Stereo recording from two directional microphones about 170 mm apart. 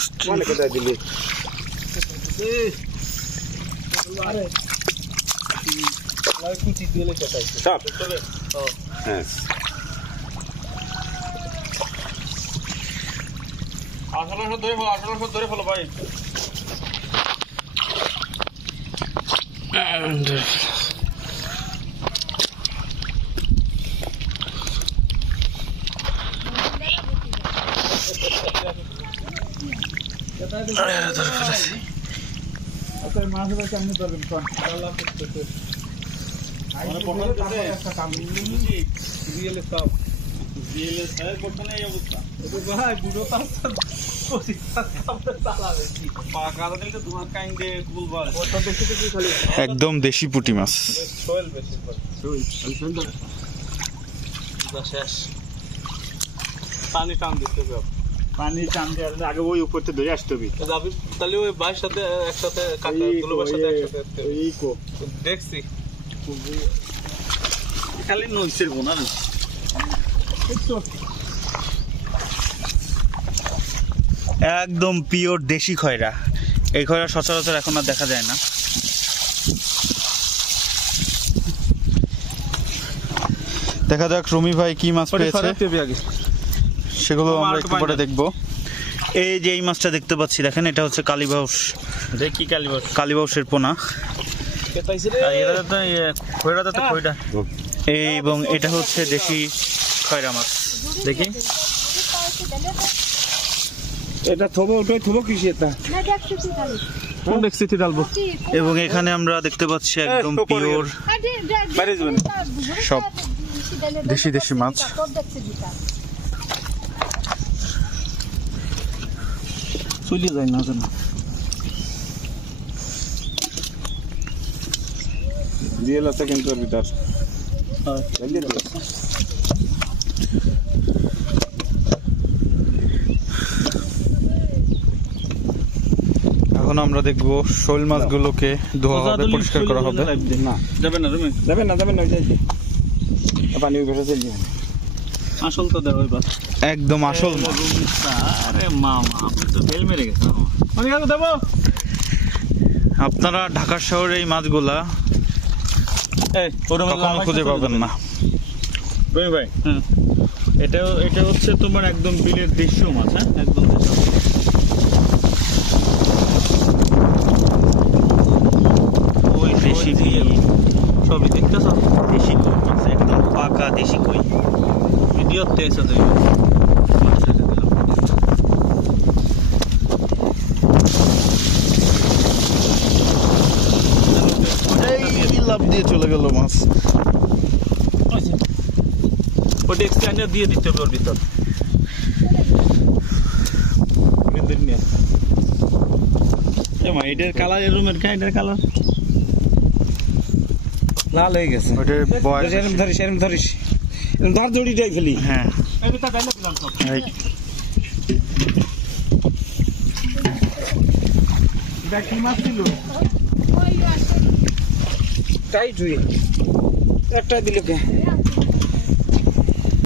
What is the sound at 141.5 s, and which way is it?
Speech, 60° right (ahead or behind).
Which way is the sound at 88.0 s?
5° left (ahead or behind).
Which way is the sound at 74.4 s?
5° left (ahead or behind).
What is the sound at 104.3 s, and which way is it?
Speech, 75° right (ahead or behind).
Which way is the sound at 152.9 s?
5° left (ahead or behind).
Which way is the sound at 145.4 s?
10° left (ahead or behind).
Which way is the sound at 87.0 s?
10° left (ahead or behind).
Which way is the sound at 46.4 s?
Centre (ahead or behind).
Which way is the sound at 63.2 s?
10° left (ahead or behind).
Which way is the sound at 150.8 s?
20° left (ahead or behind).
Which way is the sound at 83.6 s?
5° left (ahead or behind).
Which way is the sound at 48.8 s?
15° left (ahead or behind).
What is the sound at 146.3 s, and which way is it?
Speech, centre (ahead or behind).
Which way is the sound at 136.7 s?
10° left (ahead or behind).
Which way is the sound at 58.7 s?
10° left (ahead or behind).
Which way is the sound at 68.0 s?
70° left (ahead or behind).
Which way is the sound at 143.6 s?
60° right (ahead or behind).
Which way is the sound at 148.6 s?
30° right (ahead or behind).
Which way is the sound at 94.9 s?
30° left (ahead or behind).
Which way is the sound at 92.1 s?
20° left (ahead or behind).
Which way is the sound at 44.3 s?
30° right (ahead or behind).